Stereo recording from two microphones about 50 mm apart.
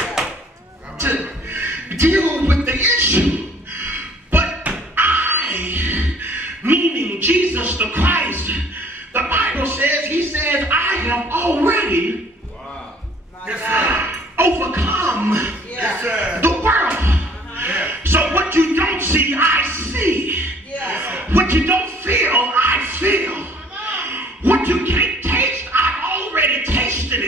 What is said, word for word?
to deal with the issue. But I, meaning Jesus the Christ, the Bible says, he says, I have already wow. yes, overcome yes, the world. Uh-huh. So what you don't see, I see. Yes. What you don't feel, I feel. What you can't taste, I've already tasted it.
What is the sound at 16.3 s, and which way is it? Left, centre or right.
Music, right.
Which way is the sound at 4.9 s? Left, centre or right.
Right.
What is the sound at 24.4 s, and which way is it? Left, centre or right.
Music, right.